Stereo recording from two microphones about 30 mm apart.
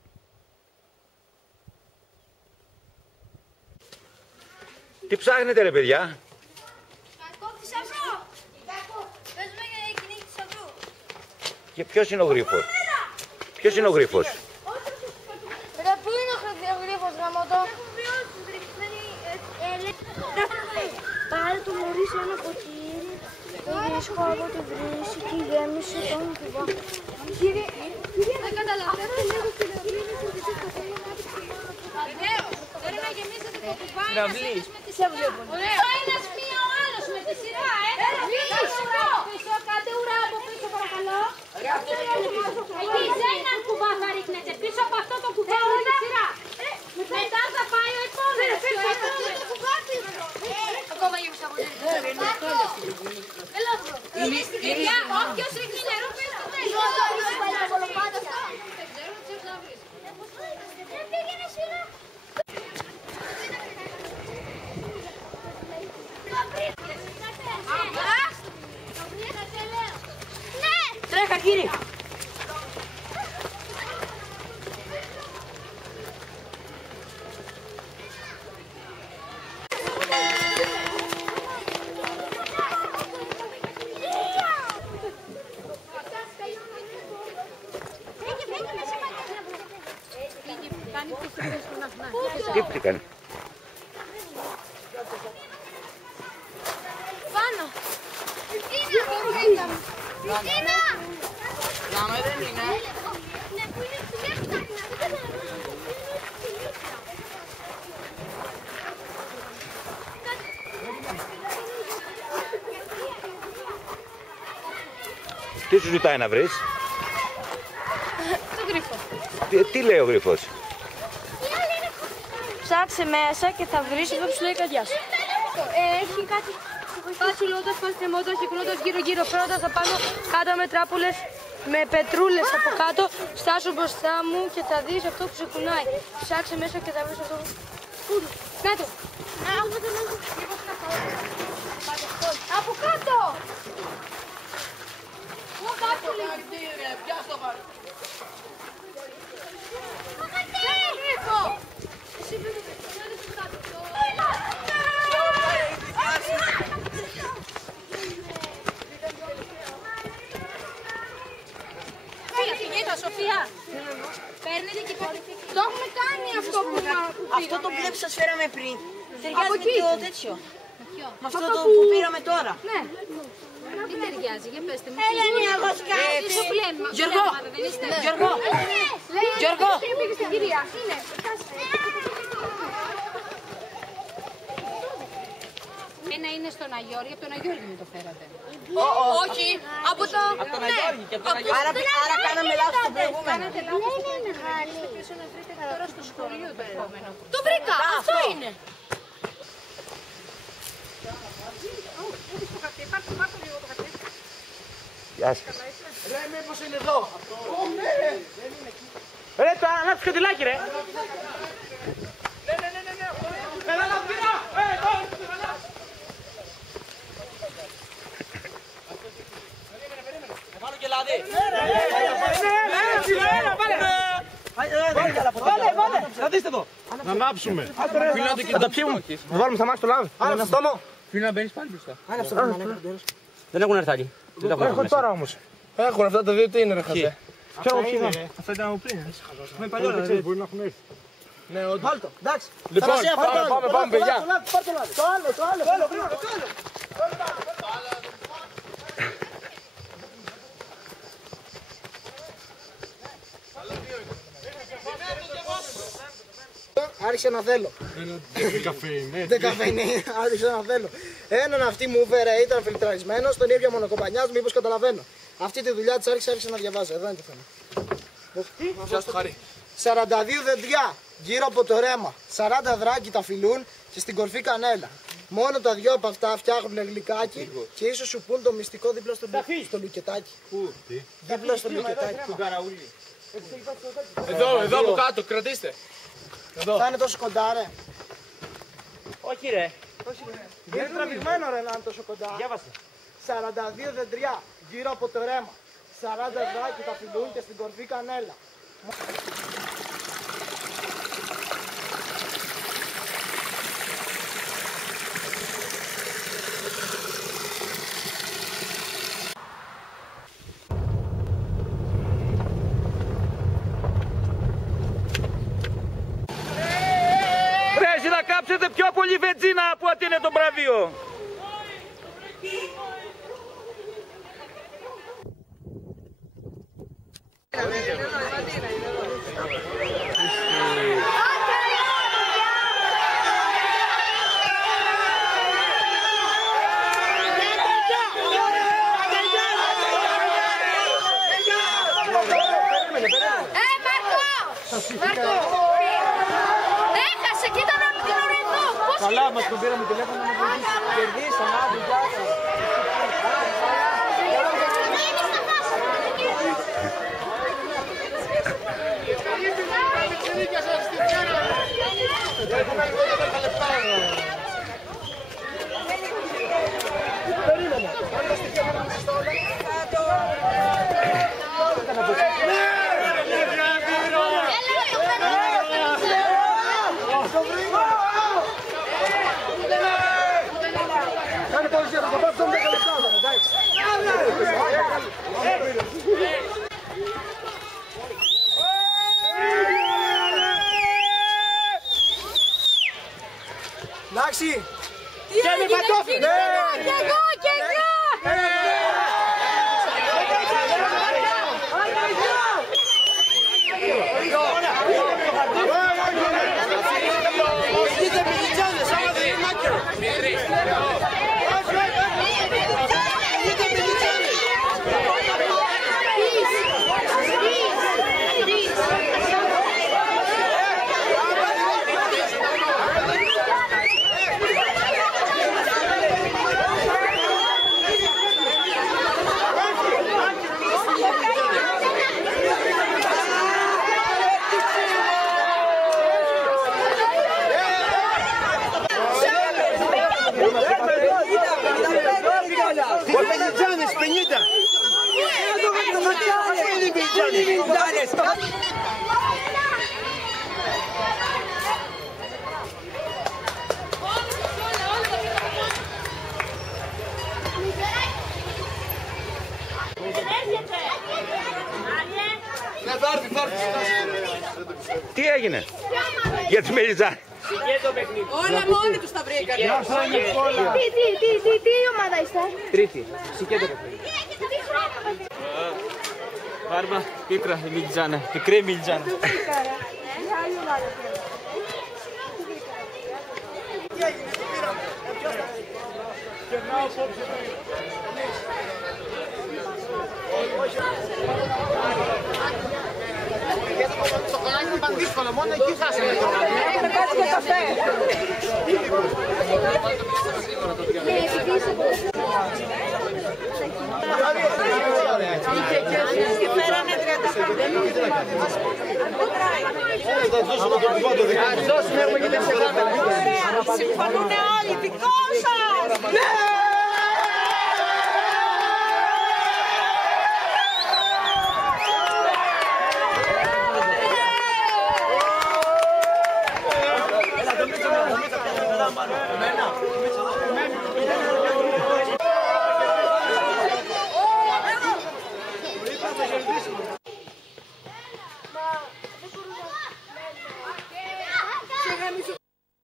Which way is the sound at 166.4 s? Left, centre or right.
Centre.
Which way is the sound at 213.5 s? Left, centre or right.
Centre.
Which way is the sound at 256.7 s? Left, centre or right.
Centre.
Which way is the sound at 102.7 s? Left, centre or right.
Centre.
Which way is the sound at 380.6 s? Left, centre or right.
Left.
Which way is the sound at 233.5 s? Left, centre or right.
Centre.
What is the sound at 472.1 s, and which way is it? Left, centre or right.
A woman's voice, left.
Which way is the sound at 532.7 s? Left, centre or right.
Centre.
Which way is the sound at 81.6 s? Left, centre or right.
Centre.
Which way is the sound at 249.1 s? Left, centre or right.
Centre.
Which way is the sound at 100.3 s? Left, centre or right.
Centre.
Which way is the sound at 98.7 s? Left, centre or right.
Left.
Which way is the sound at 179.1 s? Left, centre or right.
Centre.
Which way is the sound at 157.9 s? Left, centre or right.
Centre.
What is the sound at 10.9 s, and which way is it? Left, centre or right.
Run, centre.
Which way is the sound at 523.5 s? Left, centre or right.
Left.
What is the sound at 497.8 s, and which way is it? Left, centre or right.
Chatter, centre.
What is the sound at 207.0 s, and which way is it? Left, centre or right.
Speech, centre.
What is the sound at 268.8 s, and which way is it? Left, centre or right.
A man's voice, centre.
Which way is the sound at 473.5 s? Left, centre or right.
Centre.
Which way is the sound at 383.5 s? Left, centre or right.
Left.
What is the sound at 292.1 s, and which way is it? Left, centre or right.
Speech, centre.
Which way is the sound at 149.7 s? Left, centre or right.
Centre.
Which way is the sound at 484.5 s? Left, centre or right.
Centre.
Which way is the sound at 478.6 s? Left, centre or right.
Centre.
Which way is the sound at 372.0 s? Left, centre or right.
Centre.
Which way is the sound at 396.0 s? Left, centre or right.
Centre.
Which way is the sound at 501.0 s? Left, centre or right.
Centre.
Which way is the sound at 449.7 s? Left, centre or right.
Left.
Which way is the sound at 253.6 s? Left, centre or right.
Centre.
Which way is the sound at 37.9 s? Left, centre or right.
Centre.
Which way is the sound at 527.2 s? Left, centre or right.
Centre.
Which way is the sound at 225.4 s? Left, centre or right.
Centre.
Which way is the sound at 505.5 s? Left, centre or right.
Centre.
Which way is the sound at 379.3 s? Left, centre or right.
Centre.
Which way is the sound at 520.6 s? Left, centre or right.
Centre.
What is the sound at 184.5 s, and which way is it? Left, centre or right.
Run, centre.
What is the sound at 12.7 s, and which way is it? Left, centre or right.
Children playing, centre.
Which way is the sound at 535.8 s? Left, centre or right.
Centre.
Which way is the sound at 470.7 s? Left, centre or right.
Left.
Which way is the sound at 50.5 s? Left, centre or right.
Centre.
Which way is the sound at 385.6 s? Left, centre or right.
Centre.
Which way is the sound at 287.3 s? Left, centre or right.
Centre.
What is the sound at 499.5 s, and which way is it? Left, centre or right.
Chatter, centre.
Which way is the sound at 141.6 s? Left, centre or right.
Centre.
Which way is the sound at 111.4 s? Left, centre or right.
Centre.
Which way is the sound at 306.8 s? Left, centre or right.
Centre.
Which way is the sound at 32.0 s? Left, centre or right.
Centre.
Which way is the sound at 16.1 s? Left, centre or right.
Left.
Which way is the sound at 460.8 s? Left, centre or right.
Centre.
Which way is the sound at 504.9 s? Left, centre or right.
Centre.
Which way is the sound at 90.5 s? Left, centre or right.
Centre.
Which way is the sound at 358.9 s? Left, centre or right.
Centre.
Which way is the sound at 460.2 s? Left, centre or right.
Centre.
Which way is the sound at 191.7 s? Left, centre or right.
Centre.